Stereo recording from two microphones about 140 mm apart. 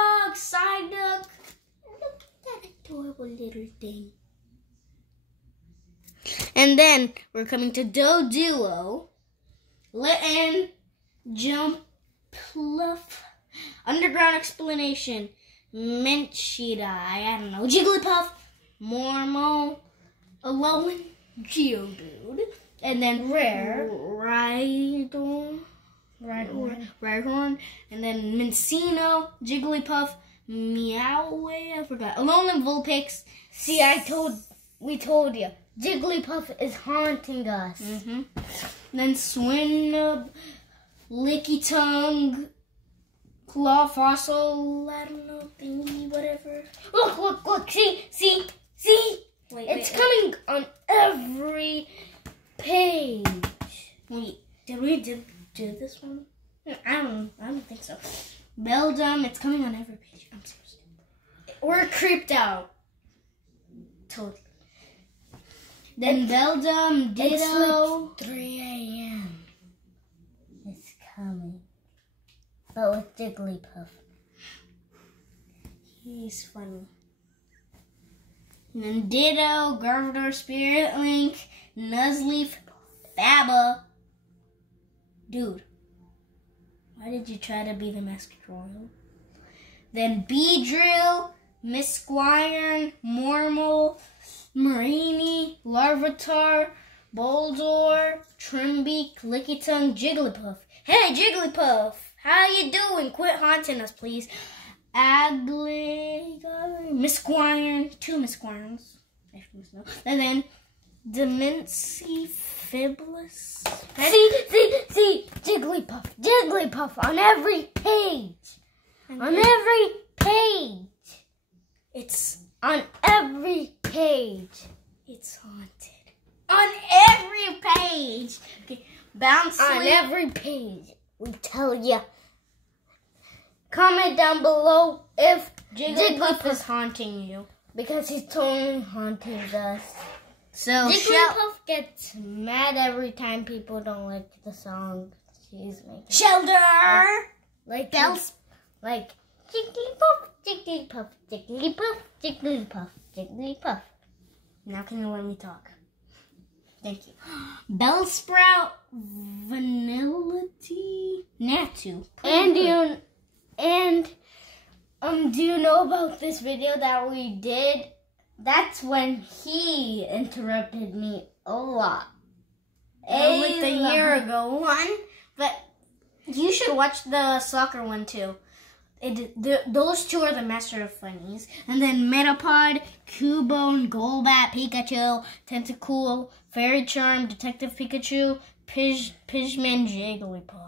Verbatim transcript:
Look, Psyduck. Look at that adorable little thing. And then we're coming to Doduo. Litten, Jump, Pluff, Underground Explanation, Menchita, I don't know, Jigglypuff, Mormo, Alolan, Geodude, and then Rare, Rhydon, Rhydon, Rhydon, and then Minccino, Jigglypuff, Meowth, I forgot, Alolan Vulpix. See, I told, we told you, Jigglypuff is haunting us. Mm-hmm. Then Swinub, Lickitung, Claw Fossil, I don't know, thingy, whatever. Look, look, look, see, see, see? Wait, it's wait, coming wait. on every page. Wait, did we do, do this one? I don't I don't think so. Beldum, it's coming on every page. I'm serious. We're creeped out. Totally. Then it's, Beldum, Ditto. It's like three A M It's coming. But with Jigglypuff. He's funny. And then Ditto, Garbodor, Spirit Link, Nuzleaf, Faba. Dude, why did you try to be the Masked Royal? Then Beedrill, Misquire, Mormo, Mareanie, Larvitar, Boldore, Trimbeak, Lickitung, Jigglypuff. Hey, Jigglypuff, how you doing? Quit haunting us, please. Agligar, Misquire, two Misquires. And then Dimensi, Fiblis. See, see, see, Jigglypuff, Jigglypuff on every page. And on every page. It's on every page. It's haunted. On every page. Okay, Bounce on every page. We tell you. Comment down below if Jigglypuff, Jigglypuff is haunting you. Because he's totally haunting us. So Jigglypuff gets mad every time people don't like the song she's making. Shelter! Like, Bells. Like, Jigglypuff, Jigglypuff, Jigglypuff, Jigglypuff, Jigglypuff. Now can you let me talk? Thank you. Bellsprout, Vanillity, Natu. And do you, and um, do you know about this video that we did? That's when he interrupted me a lot. A like a year ago one, but you should watch the soccer one too. It, the, those two are the master of funnies. And then Metapod, Cubone, Golbat, Pikachu, Tentacool, Fairy Charm, Detective Pikachu, Pidge, Pidgeman, Jigglypuff.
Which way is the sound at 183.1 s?
55° left (ahead or behind).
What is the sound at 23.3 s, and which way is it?
Speech, 65° left (ahead or behind).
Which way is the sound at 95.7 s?
70° left (ahead or behind).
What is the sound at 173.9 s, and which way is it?
A child's voice, 15° right (ahead or behind).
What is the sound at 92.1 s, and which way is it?
Child singing, 55° left (ahead or behind).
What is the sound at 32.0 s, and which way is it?
A woman's voice, 60° left (ahead or behind).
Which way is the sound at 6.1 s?
90° left.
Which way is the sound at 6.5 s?
90° left.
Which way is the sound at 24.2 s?
60° left (ahead or behind).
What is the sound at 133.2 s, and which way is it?
Child singing, 20° left (ahead or behind).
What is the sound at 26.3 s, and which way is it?
Speech, 65° left (ahead or behind).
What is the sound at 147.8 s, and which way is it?
A child's voice, 55° left (ahead or behind).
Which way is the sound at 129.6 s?
90° left.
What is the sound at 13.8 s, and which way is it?
A woman's voice, 45° left (ahead or behind).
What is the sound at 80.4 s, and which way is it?
Child singing, 65° left (ahead or behind).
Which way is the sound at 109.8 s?
90° left.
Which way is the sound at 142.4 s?
35° left (ahead or behind).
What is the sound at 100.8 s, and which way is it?
A woman's voice, 90° left.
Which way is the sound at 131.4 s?
30° left (ahead or behind).